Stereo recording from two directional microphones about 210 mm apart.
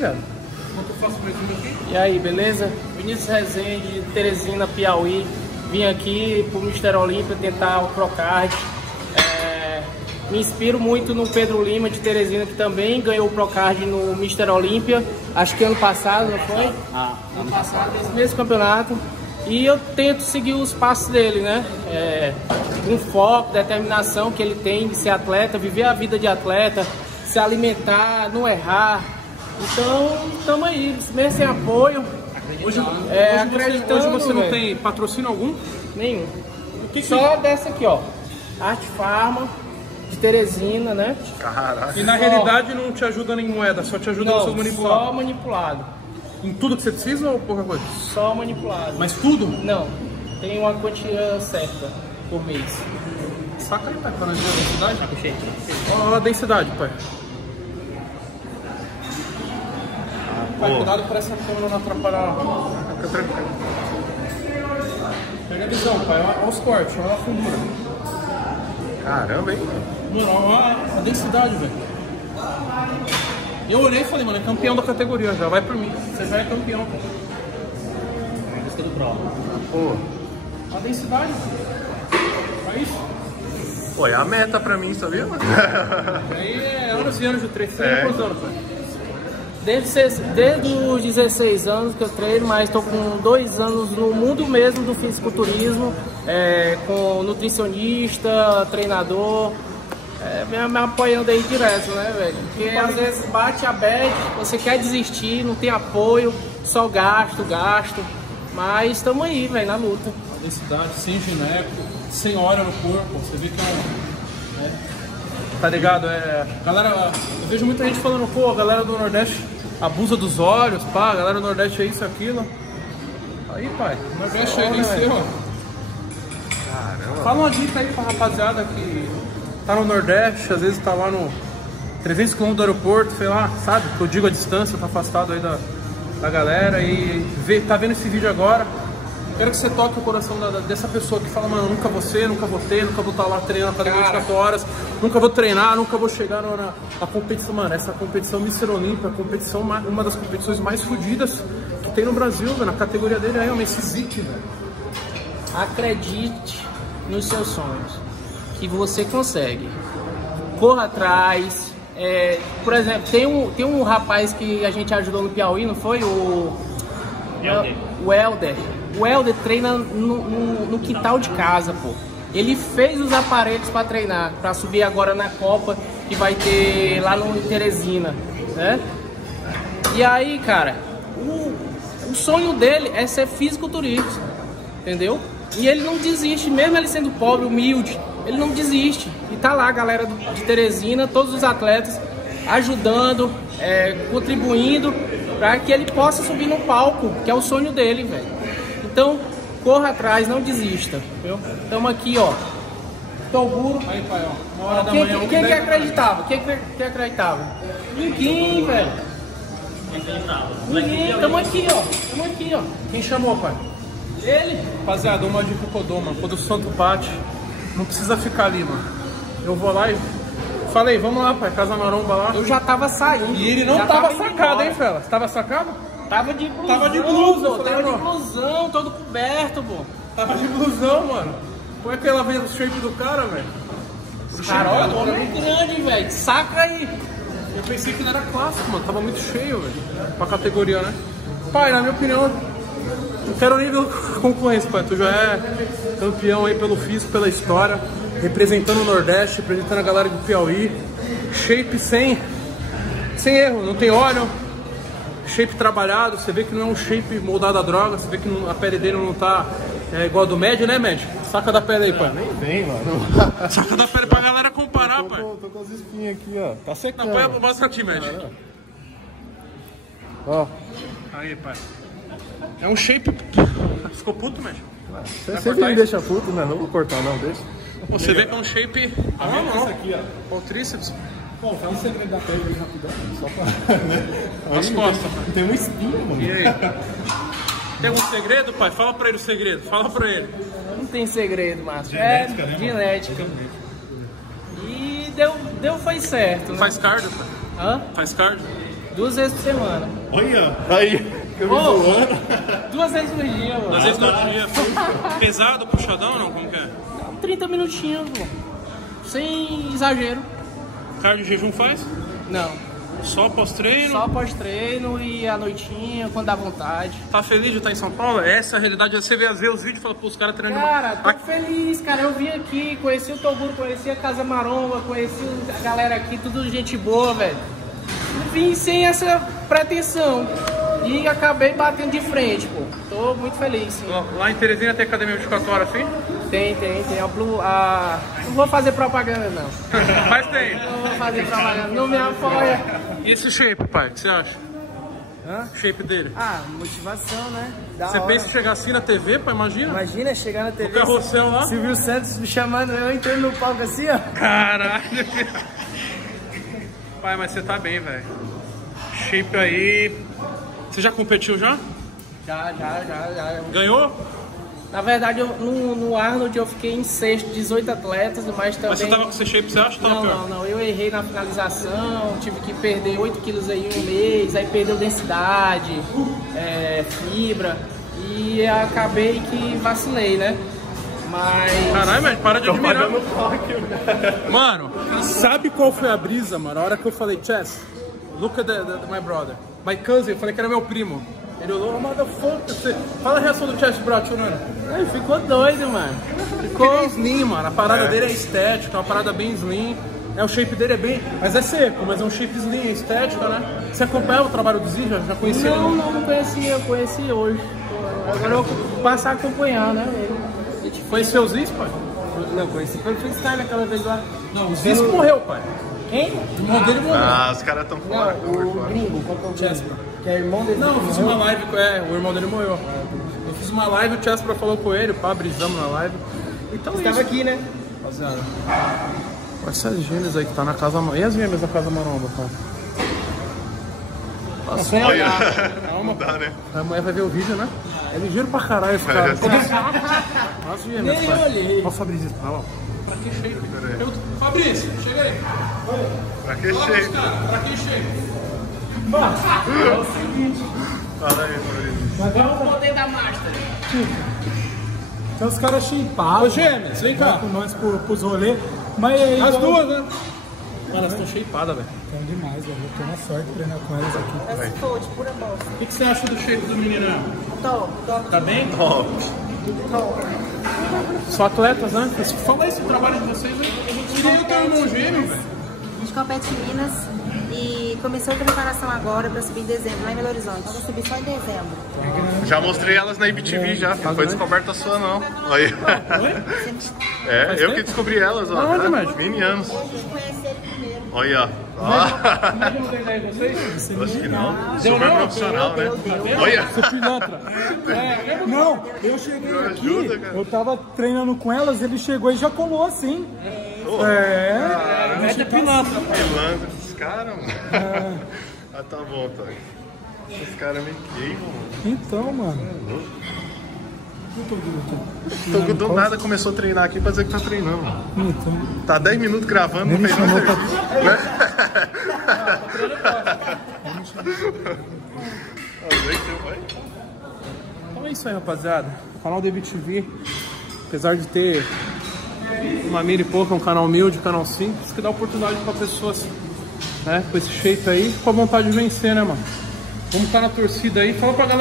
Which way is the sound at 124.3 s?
25° left (ahead or behind).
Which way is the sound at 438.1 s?
10° right (ahead or behind).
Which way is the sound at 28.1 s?
20° right (ahead or behind).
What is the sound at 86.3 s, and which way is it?
A man's voice, 20° left (ahead or behind).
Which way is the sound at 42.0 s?
20° left (ahead or behind).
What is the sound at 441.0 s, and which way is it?
A man's voice, 20° left (ahead or behind).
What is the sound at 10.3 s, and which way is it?
Speech, 10° right (ahead or behind).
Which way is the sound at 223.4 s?
35° right (ahead or behind).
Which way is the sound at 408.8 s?
10° right (ahead or behind).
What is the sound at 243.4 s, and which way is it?
A man's voice, 10° right (ahead or behind).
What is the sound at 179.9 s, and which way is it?
A woman's voice, centre (ahead or behind).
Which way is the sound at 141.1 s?
Centre (ahead or behind).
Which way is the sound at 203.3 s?
15° right (ahead or behind).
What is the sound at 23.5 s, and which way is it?
Speech, 5° right (ahead or behind).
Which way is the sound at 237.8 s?
25° right (ahead or behind).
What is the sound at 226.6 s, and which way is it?
Speech, 35° right (ahead or behind).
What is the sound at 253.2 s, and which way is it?
Speech, 5° right (ahead or behind).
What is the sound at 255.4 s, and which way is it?
A man's voice, 10° right (ahead or behind).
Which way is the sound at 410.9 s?
5° right (ahead or behind).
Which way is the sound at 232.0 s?
5° right (ahead or behind).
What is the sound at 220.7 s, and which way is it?
Speech, 5° right (ahead or behind).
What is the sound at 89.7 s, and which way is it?
A man's voice, centre (ahead or behind).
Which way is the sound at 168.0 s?
5° right (ahead or behind).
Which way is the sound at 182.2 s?
Centre (ahead or behind).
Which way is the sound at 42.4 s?
Centre (ahead or behind).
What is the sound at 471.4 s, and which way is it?
Speech, 10° right (ahead or behind).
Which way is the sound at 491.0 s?
5° right (ahead or behind).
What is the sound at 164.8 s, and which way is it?
A woman's voice, 5° right (ahead or behind).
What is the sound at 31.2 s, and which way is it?
A woman's voice, 10° right (ahead or behind).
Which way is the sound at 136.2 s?
Centre (ahead or behind).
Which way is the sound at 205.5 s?
Centre (ahead or behind).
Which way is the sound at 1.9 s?
10° right (ahead or behind).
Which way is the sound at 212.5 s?
5° left (ahead or behind).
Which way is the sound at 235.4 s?
25° left (ahead or behind).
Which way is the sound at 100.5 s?
5° right (ahead or behind).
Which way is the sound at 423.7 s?
5° left (ahead or behind).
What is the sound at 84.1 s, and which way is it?
A man's voice, 15° right (ahead or behind).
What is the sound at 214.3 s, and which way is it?
A man's voice, 20° left (ahead or behind).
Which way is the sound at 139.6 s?
20° left (ahead or behind).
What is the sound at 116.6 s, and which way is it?
A man's voice, 25° left (ahead or behind).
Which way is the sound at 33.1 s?
5° right (ahead or behind).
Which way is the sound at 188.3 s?
Centre (ahead or behind).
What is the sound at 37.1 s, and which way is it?
A woman's voice, centre (ahead or behind).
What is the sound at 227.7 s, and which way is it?
A man's voice, 20° left (ahead or behind).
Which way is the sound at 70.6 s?
25° left (ahead or behind).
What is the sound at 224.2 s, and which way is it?
A woman's voice, 5° right (ahead or behind).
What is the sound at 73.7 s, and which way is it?
A man's voice, 25° left (ahead or behind).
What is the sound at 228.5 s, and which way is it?
A woman's voice, centre (ahead or behind).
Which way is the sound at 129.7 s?
5° right (ahead or behind).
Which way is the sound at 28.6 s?
10° right (ahead or behind).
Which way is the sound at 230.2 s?
30° right (ahead or behind).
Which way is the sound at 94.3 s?
10° right (ahead or behind).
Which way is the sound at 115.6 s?
5° right (ahead or behind).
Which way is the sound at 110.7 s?
25° left (ahead or behind).